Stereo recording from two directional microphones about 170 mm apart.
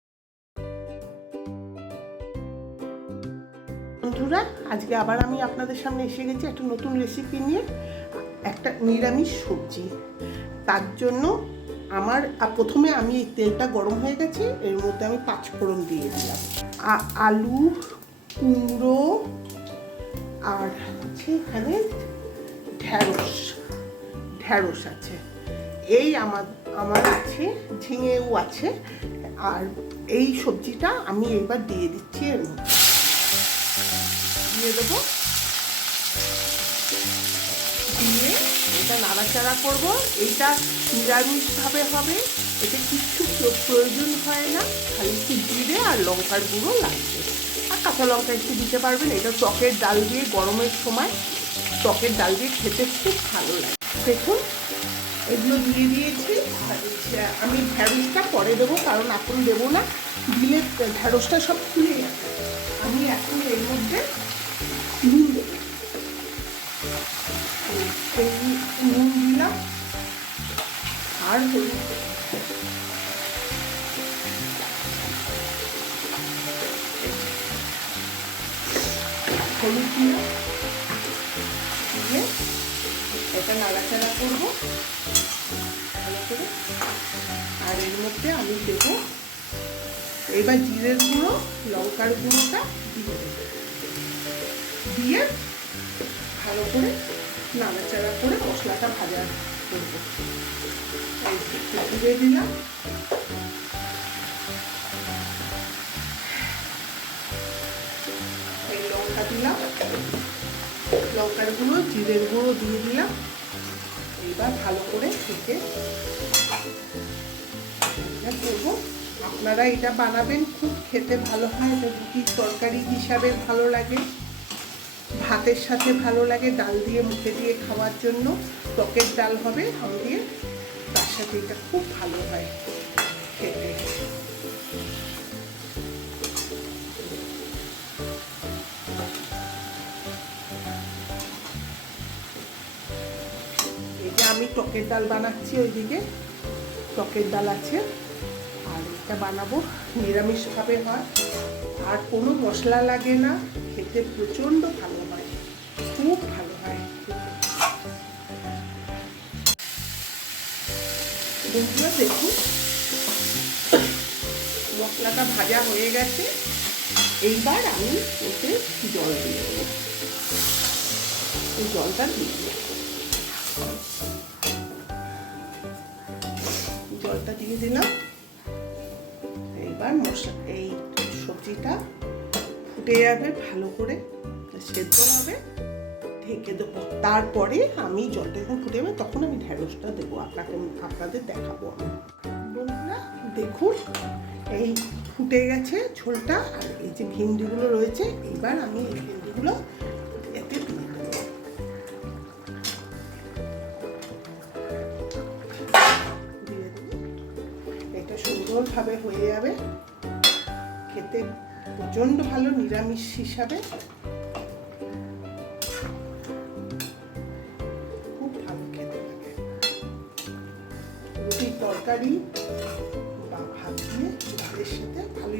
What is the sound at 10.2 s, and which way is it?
Music, 15° right (ahead or behind).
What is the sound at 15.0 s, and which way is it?
Speech, 40° right (ahead or behind).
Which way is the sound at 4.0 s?
5° right (ahead or behind).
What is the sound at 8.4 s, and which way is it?
A woman's voice, 20° right (ahead or behind).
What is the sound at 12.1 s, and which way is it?
A woman's voice, 20° right (ahead or behind).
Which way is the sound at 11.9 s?
5° right (ahead or behind).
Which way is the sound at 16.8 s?
10° right (ahead or behind).